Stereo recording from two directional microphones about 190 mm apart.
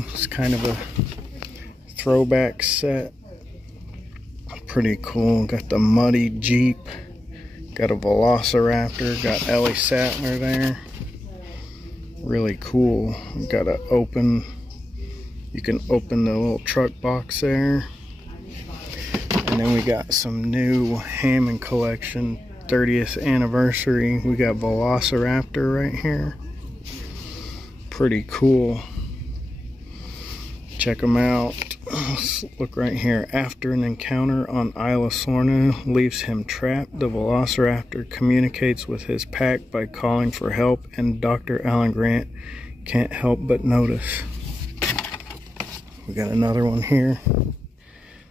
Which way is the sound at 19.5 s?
15° right (ahead or behind).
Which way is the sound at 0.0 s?
10° right (ahead or behind).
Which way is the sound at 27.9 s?
5° left (ahead or behind).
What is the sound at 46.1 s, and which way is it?
Speech, 20° right (ahead or behind).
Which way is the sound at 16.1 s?
Centre (ahead or behind).